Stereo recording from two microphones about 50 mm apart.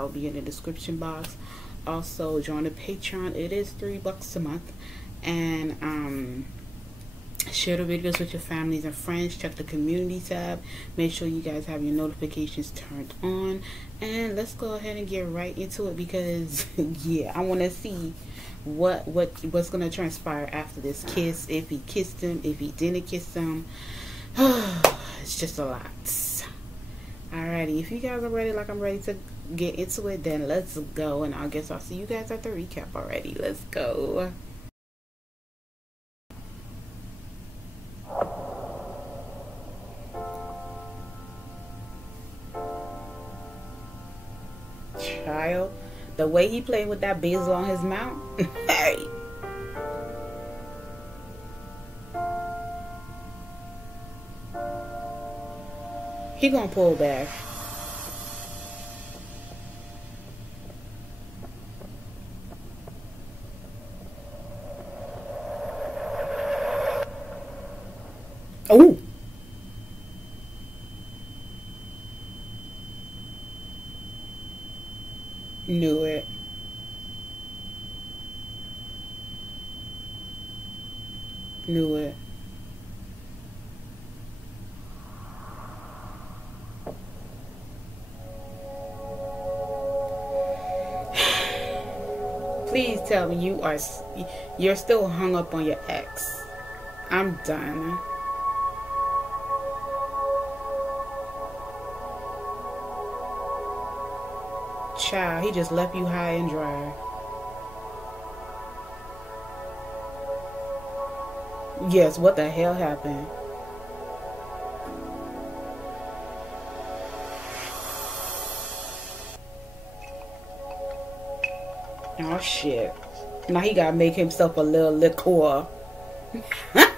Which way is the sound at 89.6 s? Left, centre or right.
Centre.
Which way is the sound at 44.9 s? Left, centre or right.
Centre.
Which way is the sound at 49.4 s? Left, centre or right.
Centre.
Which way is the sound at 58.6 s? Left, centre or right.
Right.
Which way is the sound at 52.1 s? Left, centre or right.
Centre.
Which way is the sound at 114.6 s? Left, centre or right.
Centre.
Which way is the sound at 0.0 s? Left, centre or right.
Centre.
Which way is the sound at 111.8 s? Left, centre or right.
Centre.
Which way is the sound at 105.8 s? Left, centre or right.
Centre.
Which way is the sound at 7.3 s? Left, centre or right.
Centre.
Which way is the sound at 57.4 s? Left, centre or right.
Centre.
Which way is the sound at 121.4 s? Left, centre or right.
Centre.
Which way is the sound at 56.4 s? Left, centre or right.
Centre.